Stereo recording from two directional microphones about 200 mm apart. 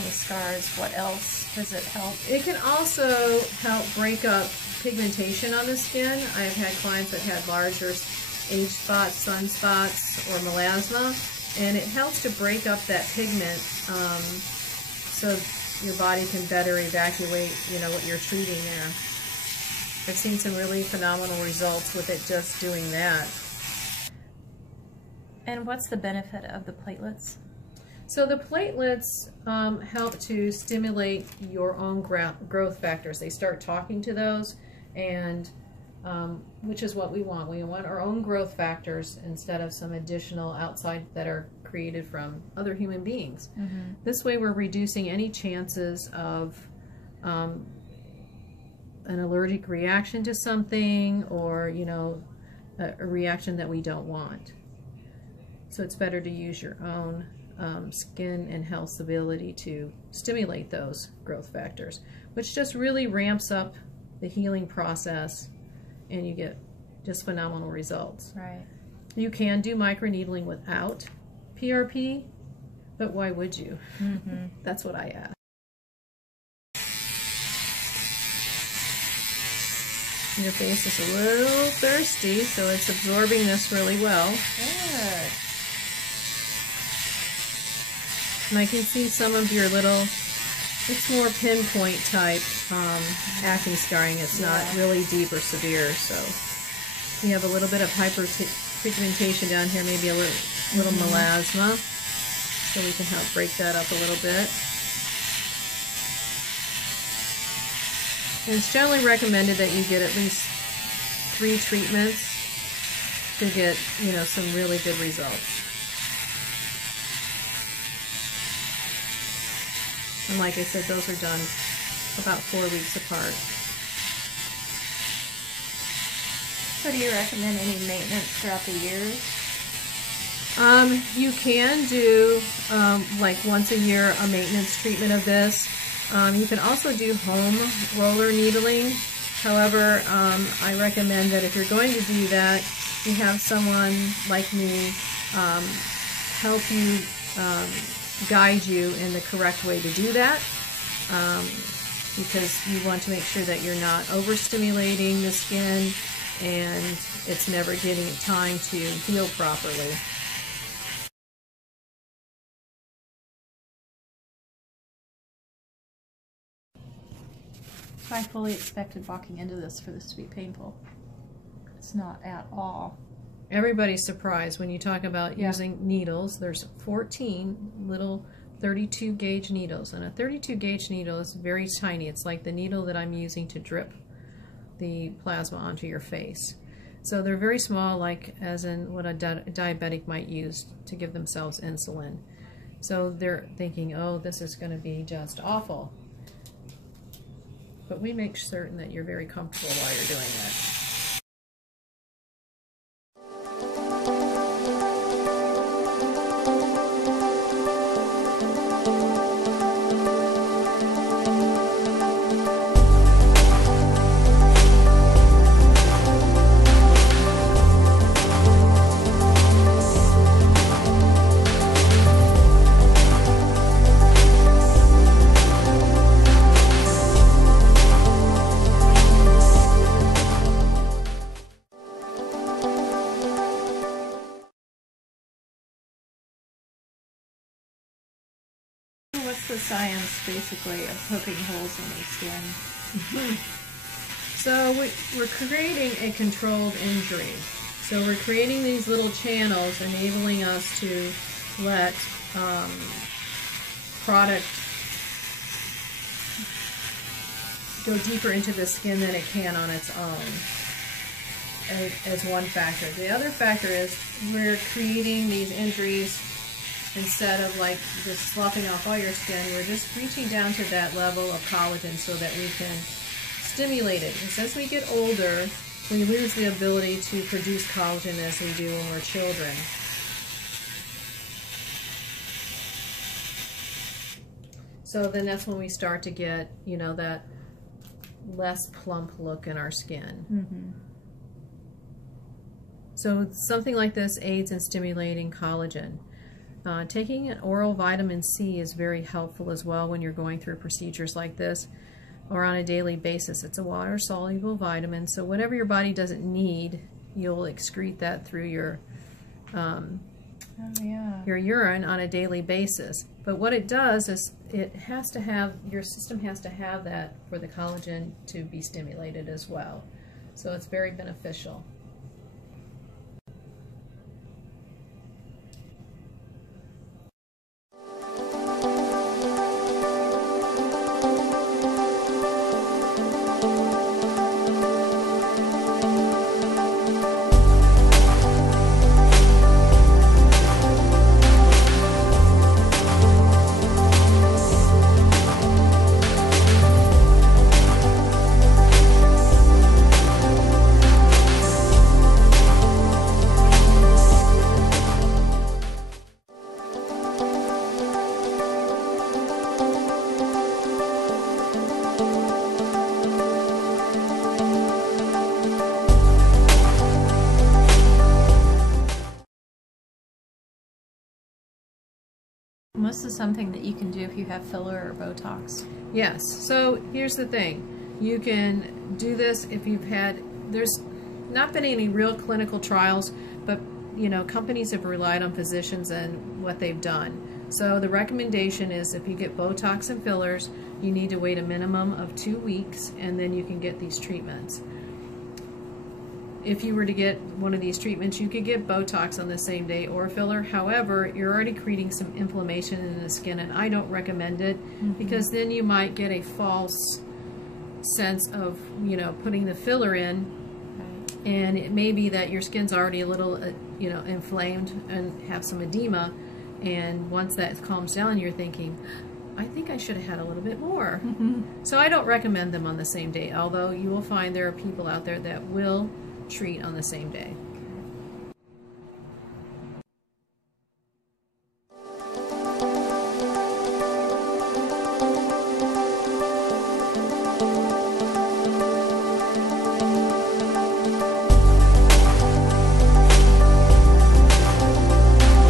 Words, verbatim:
the scars. What else does it help? It can also help break up pigmentation on the skin. I've had clients that had larger age spots, sunspots, or melasma, and it helps to break up that pigment um, so your body can better evacuate, you know, what you're treating there. I've seen some really phenomenal results with it just doing that. And what's the benefit of the platelets? So the platelets um, help to stimulate your own growth factors. They start talking to those, and um, which is what we want. We want our own growth factors instead of some additional outside that are created from other human beings. Mm-hmm. This way we're reducing any chances of um, an allergic reaction to something, or, you know, a, a reaction that we don't want. So it's better to use your own um, skin and health's ability to stimulate those growth factors, which just really ramps up the healing process, and you get just phenomenal results. Right. You can do microneedling without P R P, but why would you? Mm-hmm. That's what I ask. Your face is a little thirsty, so it's absorbing this really well. Good. And I can see some of your little, it's more pinpoint type um, acne scarring. It's yeah. not really deep or severe, so you have a little bit of hyperpigmentation down here, maybe a little, little mm-hmm. melasma, so we can help break that up a little bit. And it's generally recommended that you get at least three treatments to get, you know, some really good results. And like I said, those are done about four weeks apart. So do you recommend any maintenance throughout the years? Um, you can do um, like once a year a maintenance treatment of this. Um, you can also do home roller needling. However, um, I recommend that if you're going to do that, you have someone like me um, help you, um, guide you in the correct way to do that, um, because you want to make sure that you're not overstimulating the skin and it's never getting time to heal properly. I fully expected walking into this for this to be painful. It's not at all. Everybody's surprised when you talk about yeah. using needles. There's fourteen little thirty-two gauge needles, and a thirty-two gauge needle is very tiny. It's like the needle that I'm using to drip the plasma onto your face. So they're very small, like as in what a di diabetic might use to give themselves insulin. So they're thinking, oh, this is going to be just awful. But we make certain that you're very comfortable while you're doing it. What's the science, basically, of poking holes in the skin? Mm-hmm. So we, we're creating a controlled injury. So we're creating these little channels, enabling us to let um, product go deeper into the skin than it can on its own, as one factor. The other factor is we're creating these injuries. Instead of like just sloughing off all your skin, we're just reaching down to that level of collagen so that we can stimulate it. Because as we get older, we lose the ability to produce collagen as we do when we're children. So then that's when we start to get, you know, that less plump look in our skin. Mm-hmm. So something like this aids in stimulating collagen. Uh, taking an oral vitamin C is very helpful as well when you're going through procedures like this or on a daily basis. It's a water-soluble vitamin, so whatever your body doesn't need, you'll excrete that through your um, oh, yeah. your urine on a daily basis. But what it does is it has to have, your system has to have that for the collagen to be stimulated as well. So it's very beneficial. This is something that you can do if you have filler or Botox. Yes. So here's the thing. You can do this if you've had, there's not been any real clinical trials, but you know, companies have relied on physicians and what they've done. So the recommendation is if you get Botox and fillers, you need to wait a minimum of two weeks and then you can get these treatments. If you were to get one of these treatments, you could get Botox on the same day or filler. However, you're already creating some inflammation in the skin, and I don't recommend it mm-hmm. because then you might get a false sense of, you know, putting the filler in, right. and it may be that your skin's already a little, uh, you know, inflamed and have some edema, and once that calms down, you're thinking, I think I should have had a little bit more. Mm-hmm. So I don't recommend them on the same day, although you will find there are people out there that will treat on the same day.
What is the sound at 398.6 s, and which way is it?
A woman's voice, 55° left (ahead or behind).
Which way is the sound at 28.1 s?
50° left (ahead or behind).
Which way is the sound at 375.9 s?
55° left (ahead or behind).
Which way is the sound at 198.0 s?
60° left (ahead or behind).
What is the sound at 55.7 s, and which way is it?
A woman's voice, 50° left (ahead or behind).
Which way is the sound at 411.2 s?
55° left (ahead or behind).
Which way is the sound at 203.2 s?
Centre (ahead or behind).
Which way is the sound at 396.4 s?
55° left (ahead or behind).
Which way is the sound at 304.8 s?
60° left (ahead or behind).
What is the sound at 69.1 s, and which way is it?
A woman's voice, 50° left (ahead or behind).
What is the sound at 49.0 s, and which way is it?
A woman's voice, 50° left (ahead or behind).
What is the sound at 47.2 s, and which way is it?
A woman's voice, 55° left (ahead or behind).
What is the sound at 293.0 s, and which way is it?
Speech, 60° left (ahead or behind).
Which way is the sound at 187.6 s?
60° left (ahead or behind).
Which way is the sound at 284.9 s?
50° left (ahead or behind).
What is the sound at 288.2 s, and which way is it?
Speech, 50° left (ahead or behind).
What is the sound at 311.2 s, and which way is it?
Speech, 60° left (ahead or behind).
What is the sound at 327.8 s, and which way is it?
Music, centre (ahead or behind).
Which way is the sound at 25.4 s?
5° left (ahead or behind).